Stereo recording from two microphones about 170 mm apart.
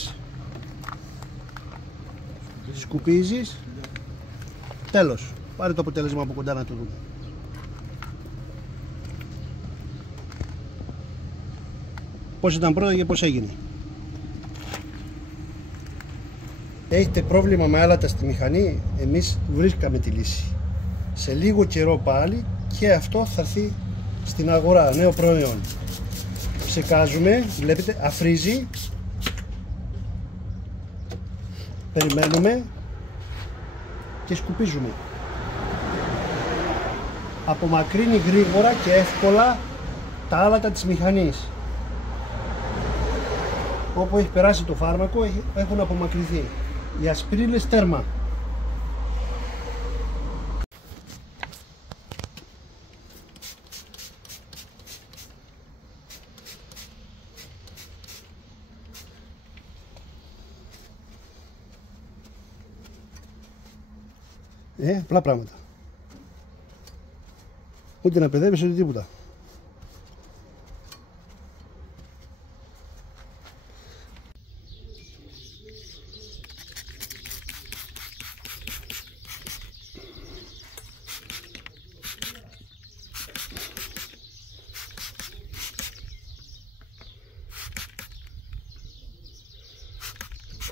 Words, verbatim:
Σκουπίζεις. Τέλος. Πάρε το αποτέλεσμα από κοντά να το δούμε. Πώς ήταν πρώτα και πώς έγινε. Έχετε πρόβλημα με άλατα στη μηχανή, εμείς βρίσκαμε τη λύση. Σε λίγο καιρό πάλι και αυτό θα έρθει στην αγορά, νέο προϊόν. Ψεκάζουμε, βλέπετε, αφρίζει. Περιμένουμε και σκουπίζουμε. Απομακρύνει γρήγορα και εύκολα τα άλατα της μηχανής. Όπου έχει περάσει το φάρμακο έχουν απομακρυνθεί. Οι ασπρίλες τέρμα. Ε, απλά πράγματα. Ούτε να παιδεύεις ούτε τίποτα.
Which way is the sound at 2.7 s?
25° right (ahead or behind).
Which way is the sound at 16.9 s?
75° left (ahead or behind).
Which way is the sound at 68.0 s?
45° left (ahead or behind).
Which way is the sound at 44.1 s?
35° left (ahead or behind).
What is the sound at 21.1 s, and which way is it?
Speech, 70° left (ahead or behind).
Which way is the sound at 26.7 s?
60° left (ahead or behind).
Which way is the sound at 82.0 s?
5° left (ahead or behind).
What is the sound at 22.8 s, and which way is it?
Speech, 65° left (ahead or behind).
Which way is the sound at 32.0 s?
45° left (ahead or behind).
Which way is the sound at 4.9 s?
20° right (ahead or behind).